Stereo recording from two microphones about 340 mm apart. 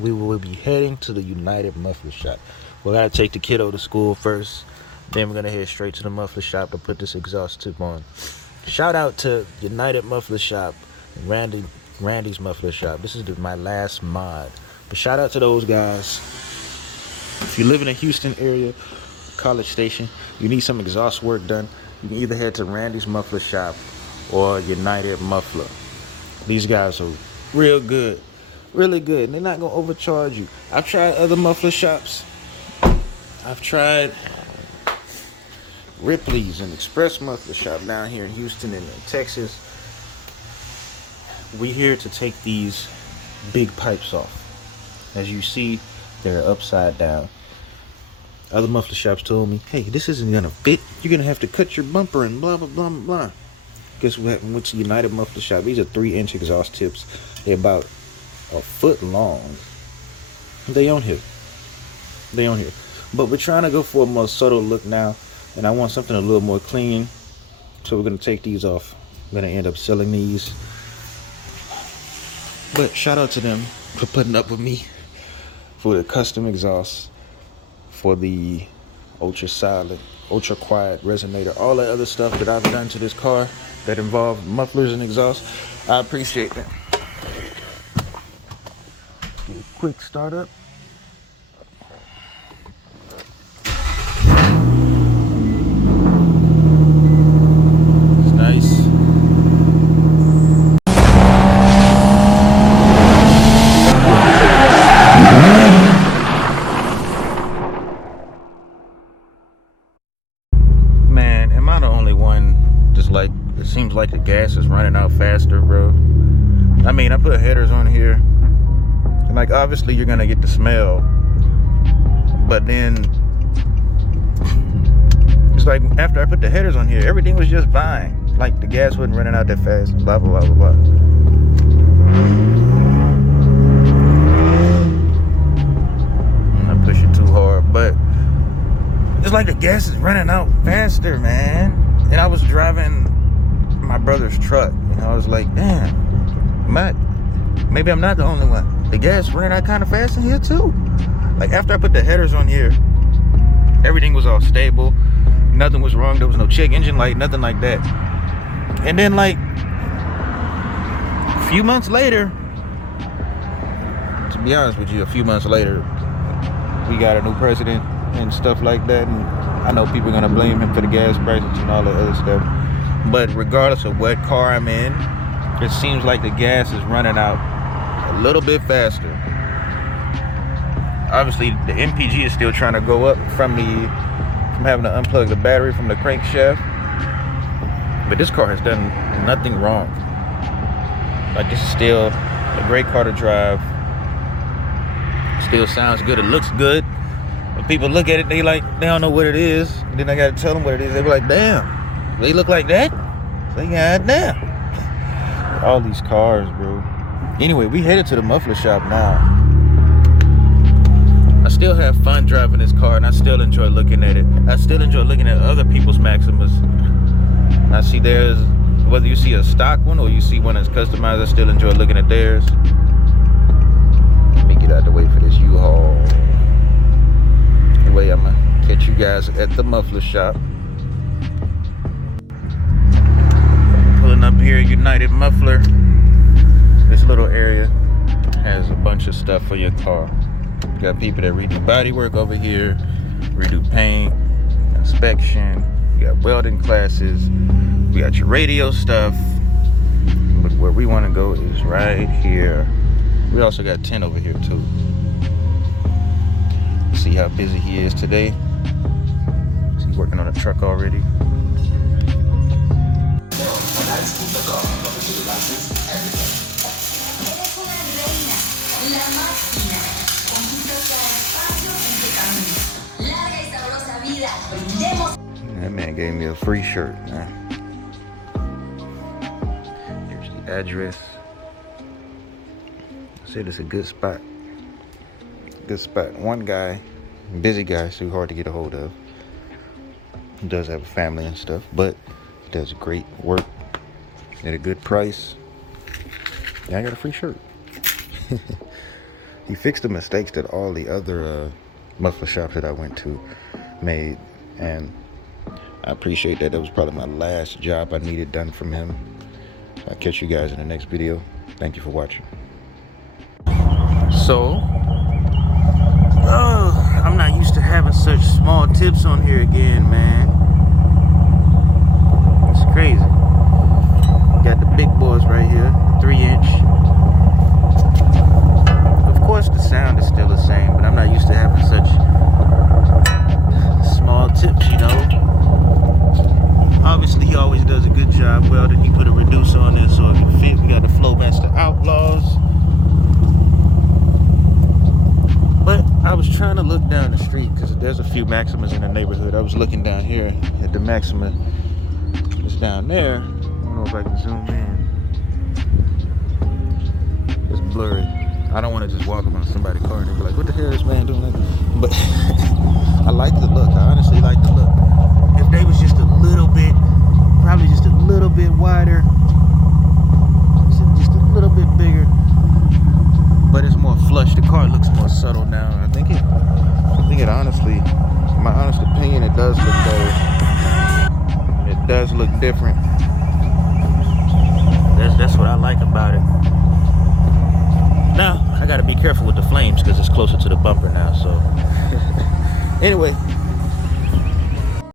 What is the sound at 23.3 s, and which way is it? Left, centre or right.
Speech, centre.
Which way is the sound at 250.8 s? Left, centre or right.
Centre.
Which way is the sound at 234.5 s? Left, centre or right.
Centre.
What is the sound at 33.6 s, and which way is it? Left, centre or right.
Speech, centre.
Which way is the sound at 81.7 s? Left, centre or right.
Centre.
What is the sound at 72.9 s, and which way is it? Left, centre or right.
Speech, left.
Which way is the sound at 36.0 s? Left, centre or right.
Centre.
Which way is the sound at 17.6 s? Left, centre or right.
Left.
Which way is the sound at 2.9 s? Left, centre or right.
Centre.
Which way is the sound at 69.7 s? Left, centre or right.
Centre.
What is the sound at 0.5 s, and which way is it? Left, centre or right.
Speech, centre.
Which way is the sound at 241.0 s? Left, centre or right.
Centre.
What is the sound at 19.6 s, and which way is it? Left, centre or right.
Speech, left.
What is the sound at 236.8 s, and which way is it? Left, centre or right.
Speech, centre.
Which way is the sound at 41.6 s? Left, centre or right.
Centre.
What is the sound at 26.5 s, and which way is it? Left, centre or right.
Speech, centre.